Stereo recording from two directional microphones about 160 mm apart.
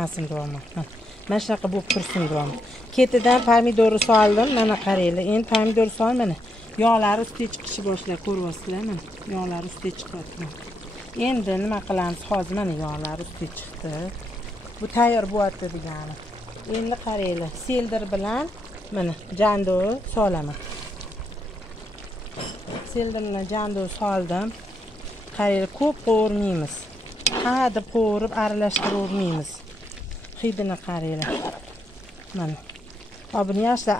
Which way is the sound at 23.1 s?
25° left (ahead or behind).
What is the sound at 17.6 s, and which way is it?
Speech, 10° left (ahead or behind).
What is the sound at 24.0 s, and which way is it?
Speech, 5° left (ahead or behind).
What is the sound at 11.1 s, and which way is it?
Speech, 10° left (ahead or behind).